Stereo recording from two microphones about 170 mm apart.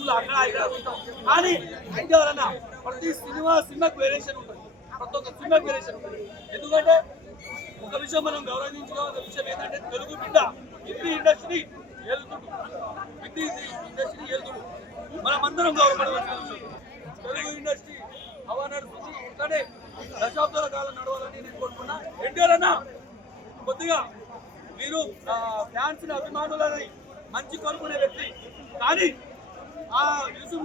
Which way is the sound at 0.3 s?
25° right (ahead or behind).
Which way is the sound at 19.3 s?
30° right (ahead or behind).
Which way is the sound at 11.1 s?
25° right (ahead or behind).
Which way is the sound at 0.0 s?
10° right (ahead or behind).